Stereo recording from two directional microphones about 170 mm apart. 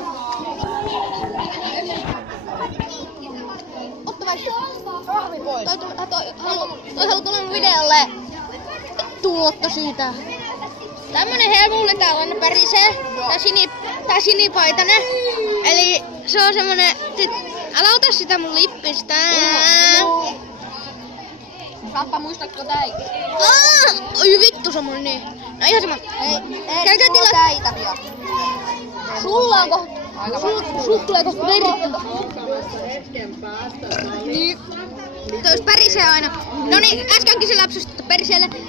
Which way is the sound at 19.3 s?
65° left (ahead or behind).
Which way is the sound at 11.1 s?
55° left (ahead or behind).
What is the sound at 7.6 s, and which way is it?
A child's voice, 10° left (ahead or behind).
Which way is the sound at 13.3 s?
55° left (ahead or behind).